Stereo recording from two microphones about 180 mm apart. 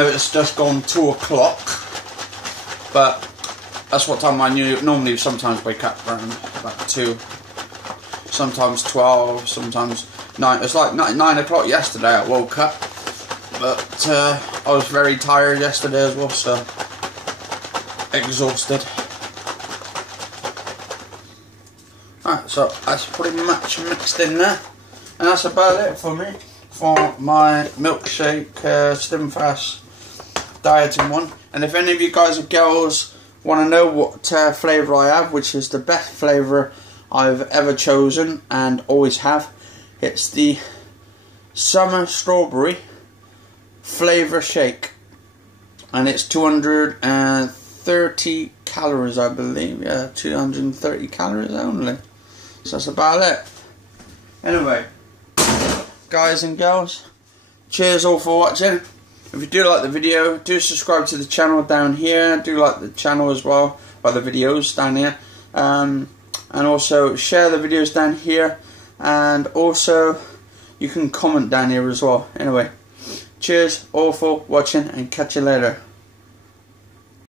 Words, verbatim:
It's just gone two o'clock, but that's what time I normally sometimes wake up, around about two, sometimes twelve, sometimes nine. It's like nine o'clock yesterday I woke up, but uh, I was very tired yesterday as well, so exhausted. Right, so that's pretty much mixed in there, and that's about it for me for my milkshake uh, Slim Fast dieting one. And if any of you guys or girls want to know what uh, flavour I have, which is the best flavour I've ever chosen and always have, it's the Summer Strawberry Flavour Shake, and it's two hundred thirty calories, I believe. Yeah, two hundred thirty calories only. So that's about it. Anyway, guys and girls, cheers all for watching. If you do like the video, do subscribe to the channel down here. Do like the channel as well, by the videos down here. Um, and also share the videos down here. And also you can comment down here as well. Anyway, cheers all for watching and catch you later.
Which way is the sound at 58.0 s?
25° left (ahead or behind).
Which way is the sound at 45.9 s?
25° left (ahead or behind).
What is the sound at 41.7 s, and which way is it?
Speech, 25° left (ahead or behind).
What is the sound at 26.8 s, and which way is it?
Speech, 10° left (ahead or behind).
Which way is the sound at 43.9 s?
20° left (ahead or behind).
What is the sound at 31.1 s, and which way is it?
Speech, 10° left (ahead or behind).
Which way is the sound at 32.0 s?
25° left (ahead or behind).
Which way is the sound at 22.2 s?
15° left (ahead or behind).